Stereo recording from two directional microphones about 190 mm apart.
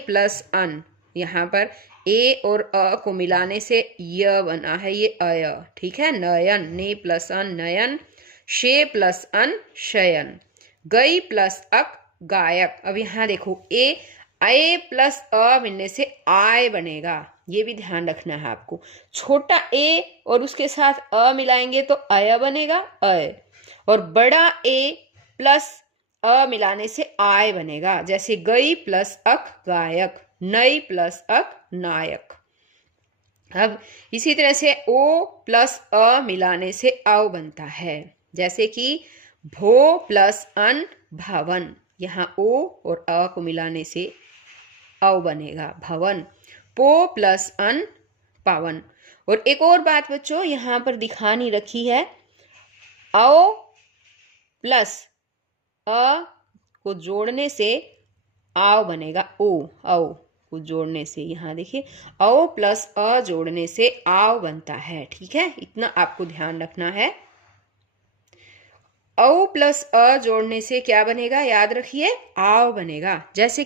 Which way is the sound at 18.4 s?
35° right (ahead or behind).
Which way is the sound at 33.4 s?
45° right (ahead or behind).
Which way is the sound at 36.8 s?
45° right (ahead or behind).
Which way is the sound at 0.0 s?
50° right (ahead or behind).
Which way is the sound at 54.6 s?
35° right (ahead or behind).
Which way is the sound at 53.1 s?
35° right (ahead or behind).